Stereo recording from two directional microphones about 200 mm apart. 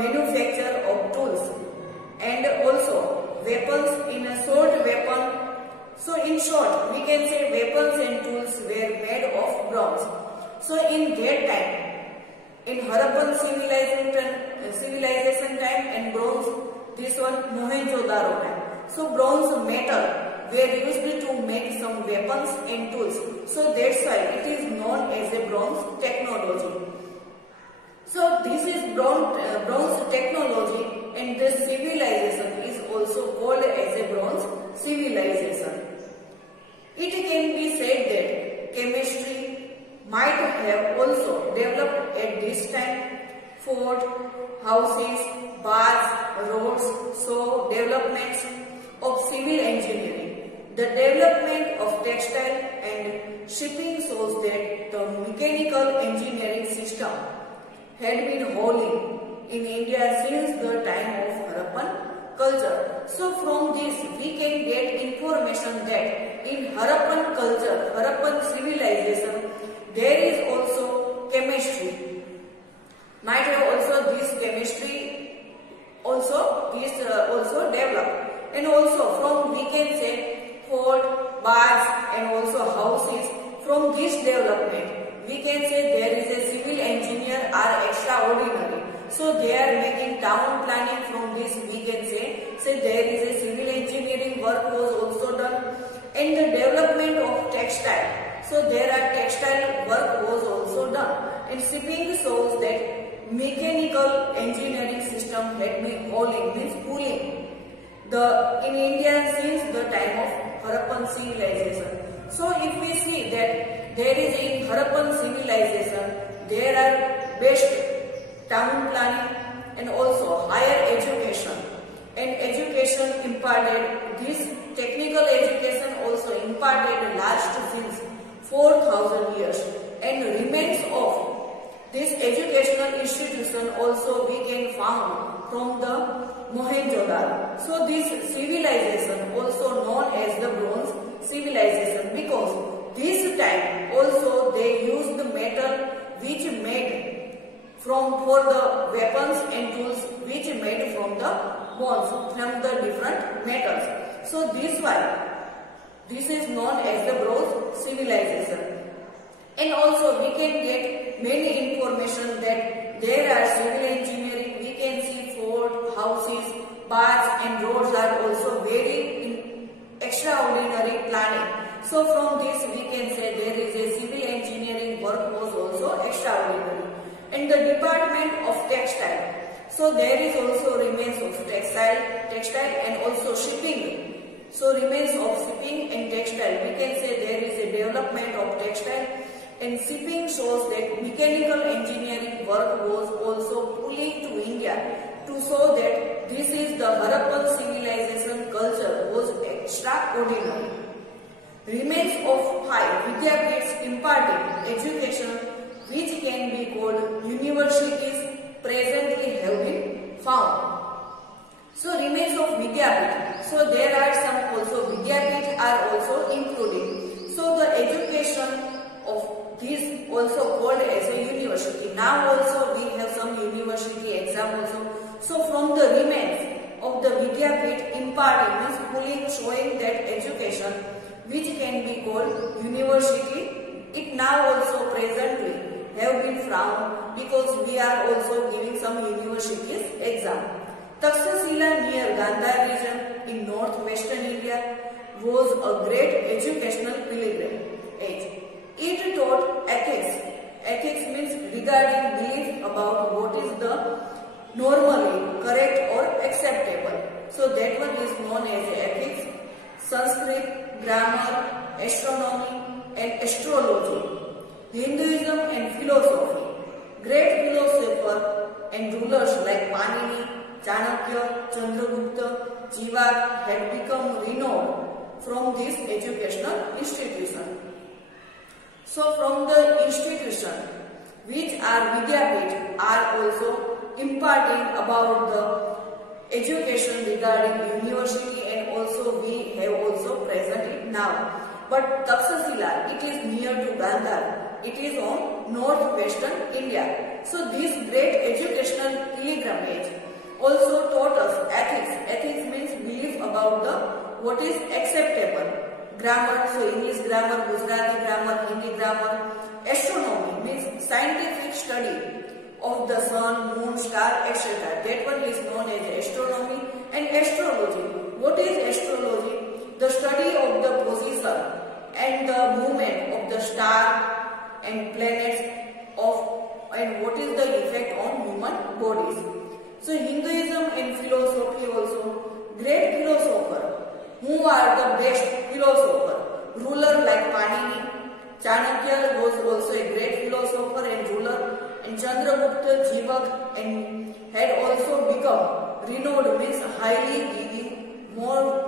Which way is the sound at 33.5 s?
15° right (ahead or behind).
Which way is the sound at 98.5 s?
15° right (ahead or behind).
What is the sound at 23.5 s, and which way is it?
A woman's voice, 15° right (ahead or behind).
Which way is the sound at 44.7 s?
15° right (ahead or behind).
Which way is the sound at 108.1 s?
15° right (ahead or behind).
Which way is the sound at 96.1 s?
15° right (ahead or behind).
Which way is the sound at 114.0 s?
15° right (ahead or behind).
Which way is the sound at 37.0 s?
15° right (ahead or behind).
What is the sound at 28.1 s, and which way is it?
A capella, 15° right (ahead or behind).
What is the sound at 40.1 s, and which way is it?
A capella, 15° right (ahead or behind).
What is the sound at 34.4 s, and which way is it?
Speech, 15° right (ahead or behind).